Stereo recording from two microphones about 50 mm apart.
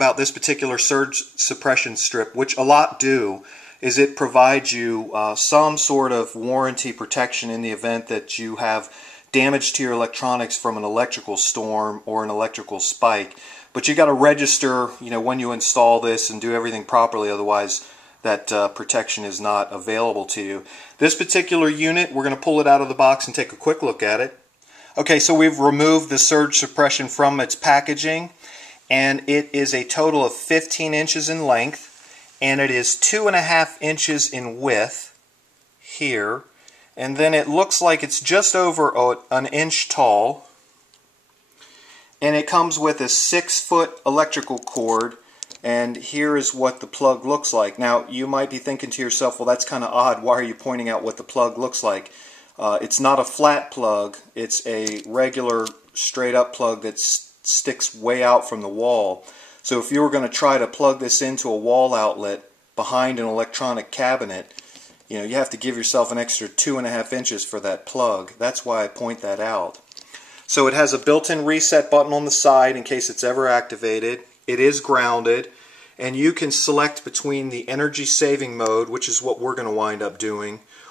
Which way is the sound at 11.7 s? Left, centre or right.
Centre.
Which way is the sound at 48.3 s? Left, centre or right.
Left.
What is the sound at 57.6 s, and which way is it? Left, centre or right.
Speech, centre.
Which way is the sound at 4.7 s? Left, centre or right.
Centre.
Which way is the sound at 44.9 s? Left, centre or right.
Centre.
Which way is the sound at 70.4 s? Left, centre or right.
Centre.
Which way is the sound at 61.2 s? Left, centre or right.
Centre.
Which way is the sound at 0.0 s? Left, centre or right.
Centre.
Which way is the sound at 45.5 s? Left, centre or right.
Centre.